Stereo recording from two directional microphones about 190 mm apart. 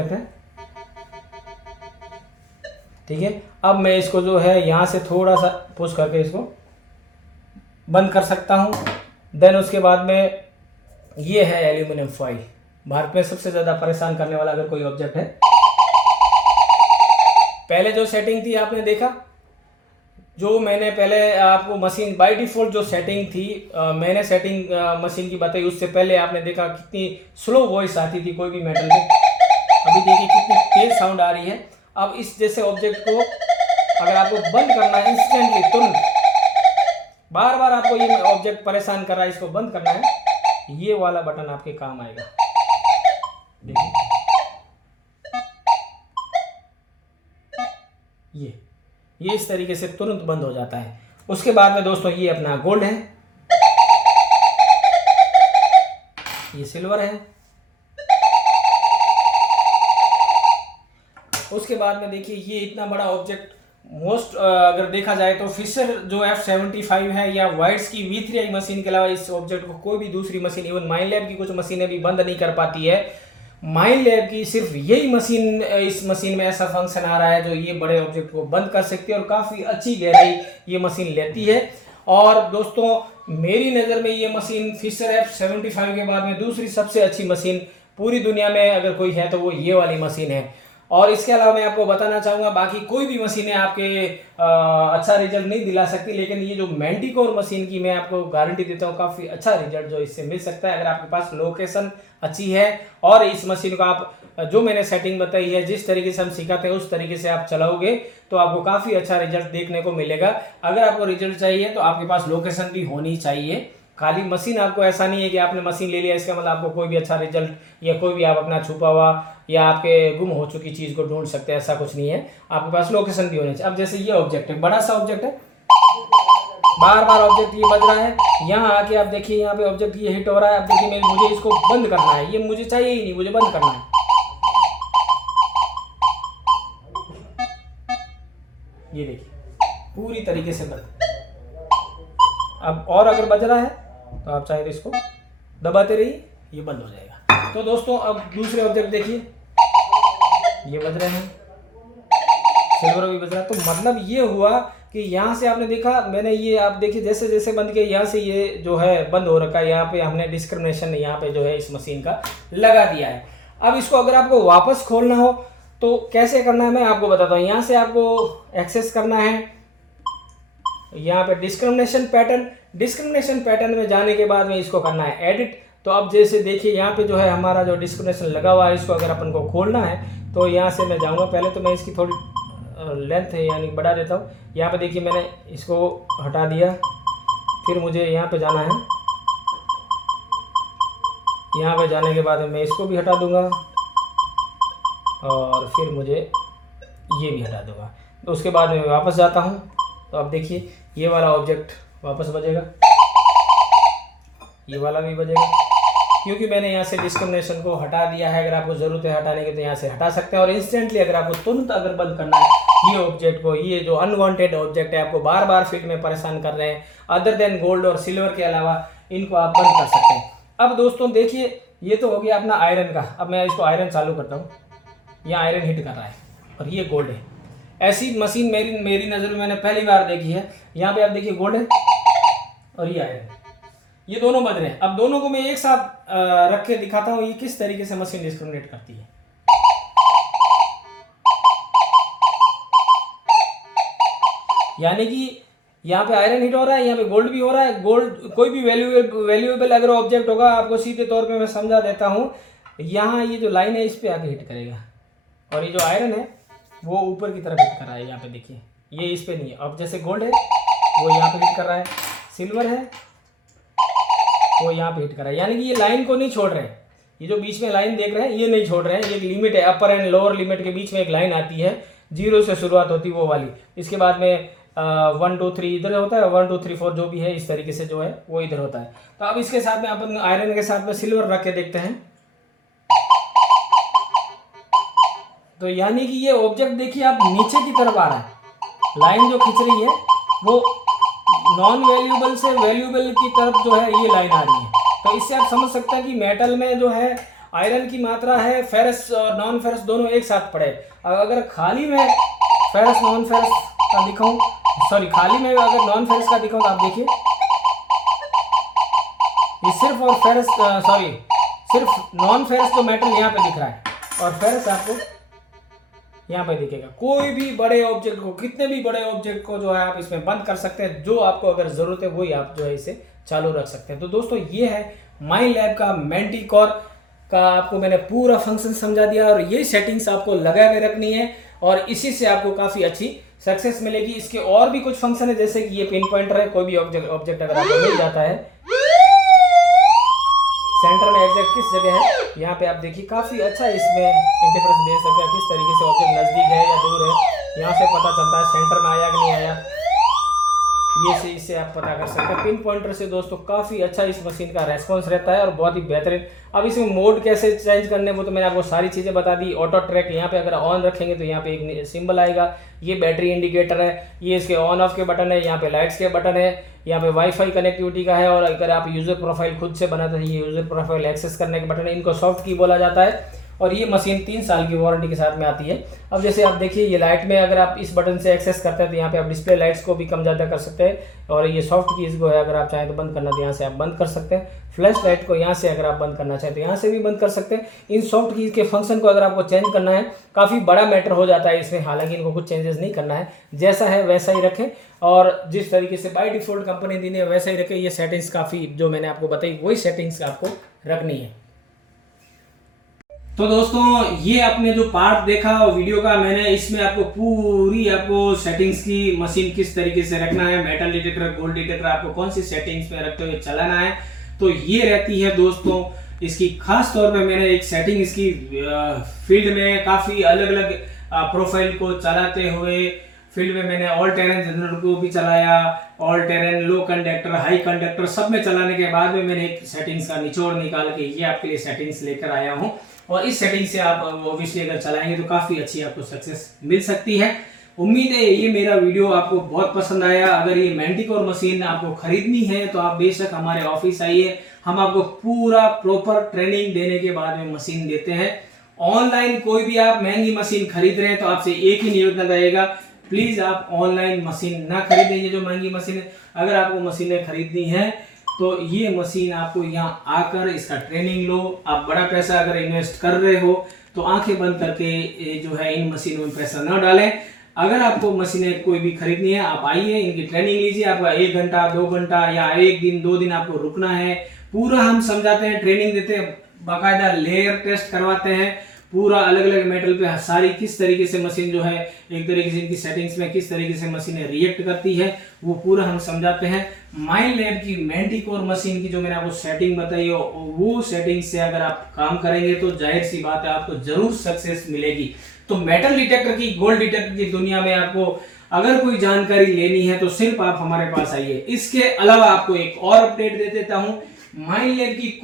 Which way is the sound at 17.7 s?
40° left (ahead or behind).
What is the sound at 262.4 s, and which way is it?
Speech, 30° left (ahead or behind).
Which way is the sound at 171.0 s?
40° left (ahead or behind).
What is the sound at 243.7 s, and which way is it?
Owl, 5° left (ahead or behind).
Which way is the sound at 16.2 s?
5° left (ahead or behind).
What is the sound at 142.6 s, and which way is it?
Speech, 25° left (ahead or behind).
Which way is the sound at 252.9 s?
35° left (ahead or behind).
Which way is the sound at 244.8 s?
30° left (ahead or behind).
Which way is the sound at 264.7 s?
30° left (ahead or behind).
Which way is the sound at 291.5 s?
25° left (ahead or behind).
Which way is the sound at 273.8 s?
30° left (ahead or behind).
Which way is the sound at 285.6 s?
35° left (ahead or behind).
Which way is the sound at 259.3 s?
30° left (ahead or behind).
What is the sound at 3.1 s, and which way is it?
Speech, 35° left (ahead or behind).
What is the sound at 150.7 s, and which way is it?
Speech, 35° left (ahead or behind).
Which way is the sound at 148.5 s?
45° left (ahead or behind).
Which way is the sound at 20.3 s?
40° left (ahead or behind).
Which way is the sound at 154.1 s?
40° left (ahead or behind).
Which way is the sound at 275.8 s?
30° left (ahead or behind).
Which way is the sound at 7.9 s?
30° left (ahead or behind).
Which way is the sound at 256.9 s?
25° left (ahead or behind).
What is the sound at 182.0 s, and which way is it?
A woman's voice, 35° left (ahead or behind).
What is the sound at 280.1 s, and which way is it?
Speech, 35° left (ahead or behind).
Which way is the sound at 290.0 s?
Centre (ahead or behind).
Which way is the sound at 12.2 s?
35° left (ahead or behind).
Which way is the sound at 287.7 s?
25° left (ahead or behind).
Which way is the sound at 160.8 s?
40° left (ahead or behind).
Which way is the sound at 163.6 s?
45° left (ahead or behind).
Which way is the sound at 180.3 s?
35° left (ahead or behind).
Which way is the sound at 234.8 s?
40° left (ahead or behind).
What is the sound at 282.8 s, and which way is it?
Owl, centre (ahead or behind).